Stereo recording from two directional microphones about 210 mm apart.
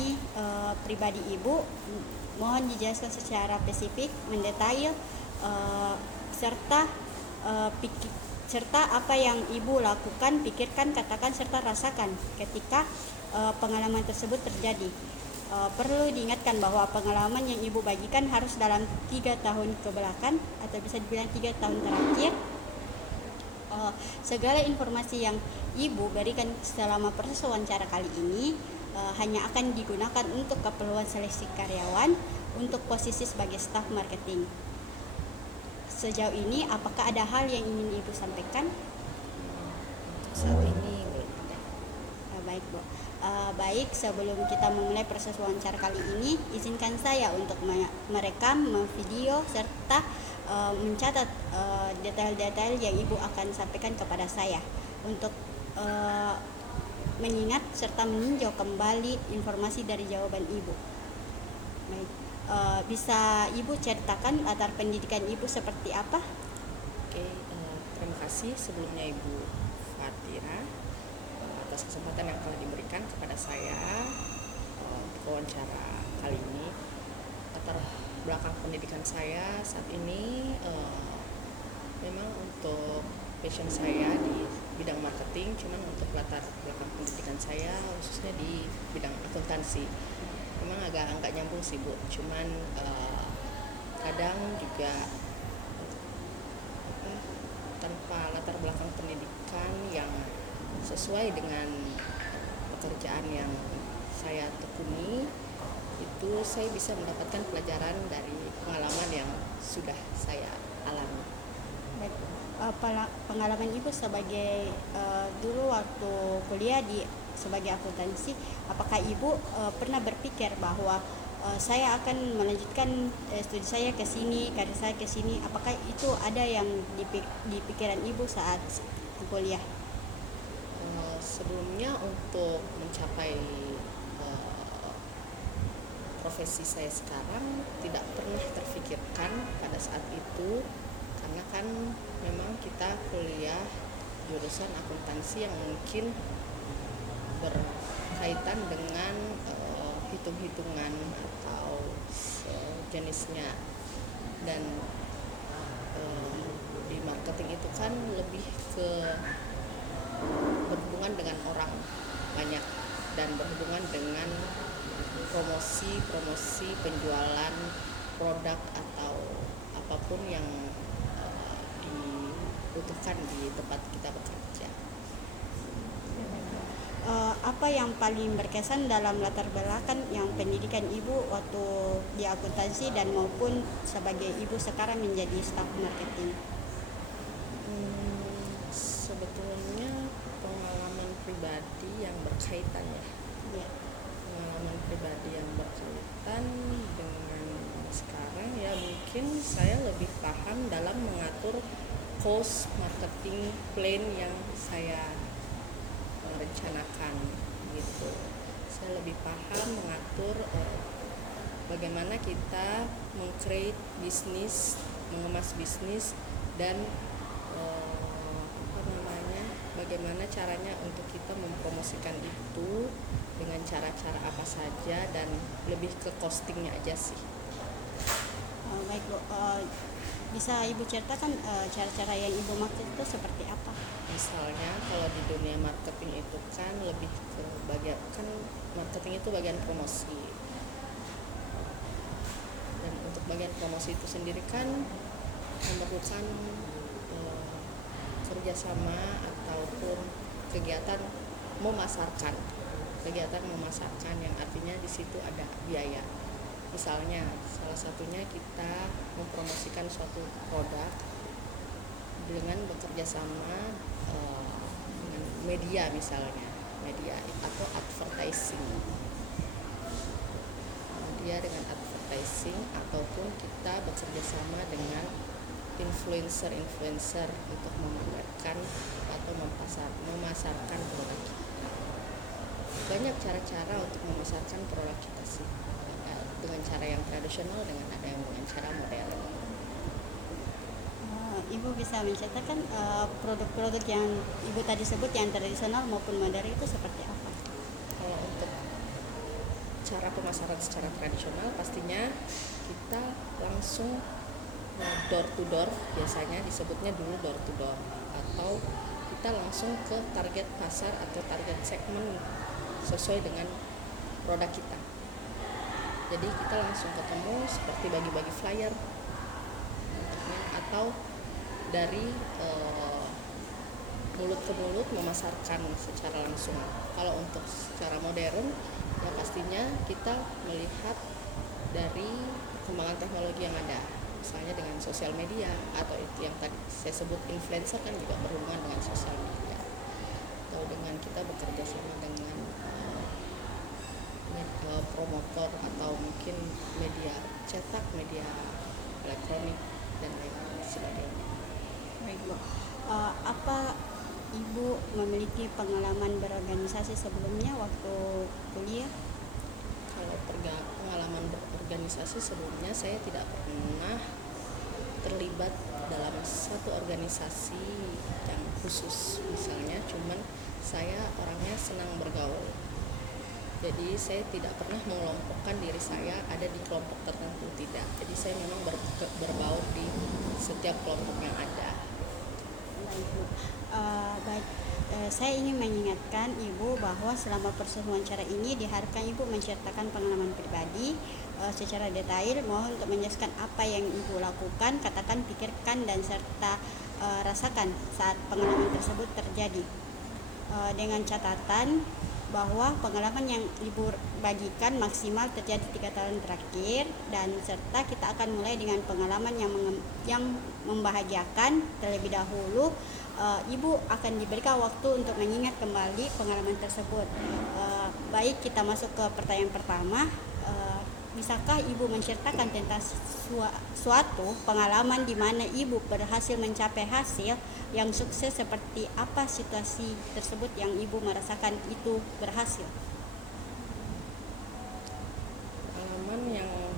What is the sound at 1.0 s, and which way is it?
A woman's voice, 30° left (ahead or behind).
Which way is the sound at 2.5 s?
30° left (ahead or behind).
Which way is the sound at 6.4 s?
30° left (ahead or behind).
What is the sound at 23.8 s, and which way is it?
A woman's voice, 30° left (ahead or behind).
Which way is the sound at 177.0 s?
30° left (ahead or behind).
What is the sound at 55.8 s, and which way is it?
A woman's voice, 30° left (ahead or behind).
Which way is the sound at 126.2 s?
30° left (ahead or behind).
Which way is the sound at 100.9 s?
40° right (ahead or behind).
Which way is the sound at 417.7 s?
35° left (ahead or behind).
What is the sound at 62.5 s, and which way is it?
A woman's voice, 30° left (ahead or behind).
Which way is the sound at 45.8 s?
30° left (ahead or behind).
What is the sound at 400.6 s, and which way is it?
A woman's voice, 35° left (ahead or behind).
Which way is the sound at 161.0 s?
40° right (ahead or behind).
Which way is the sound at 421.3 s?
35° left (ahead or behind).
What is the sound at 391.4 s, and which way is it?
A woman's voice, 30° left (ahead or behind).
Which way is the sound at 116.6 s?
35° left (ahead or behind).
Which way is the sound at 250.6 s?
35° right (ahead or behind).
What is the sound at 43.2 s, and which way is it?
A woman's voice, 30° left (ahead or behind).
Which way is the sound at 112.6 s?
35° left (ahead or behind).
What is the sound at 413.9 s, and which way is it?
A woman's voice, 35° left (ahead or behind).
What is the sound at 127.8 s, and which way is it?
Speech, 30° left (ahead or behind).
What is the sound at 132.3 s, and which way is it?
Speech, 40° right (ahead or behind).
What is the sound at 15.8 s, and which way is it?
A woman's voice, 30° left (ahead or behind).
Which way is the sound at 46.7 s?
35° left (ahead or behind).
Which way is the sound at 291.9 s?
30° left (ahead or behind).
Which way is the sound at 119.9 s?
30° left (ahead or behind).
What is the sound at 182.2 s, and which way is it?
A woman's voice, 30° left (ahead or behind).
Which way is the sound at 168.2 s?
40° right (ahead or behind).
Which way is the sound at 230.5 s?
30° left (ahead or behind).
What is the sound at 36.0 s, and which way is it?
A woman's voice, 30° left (ahead or behind).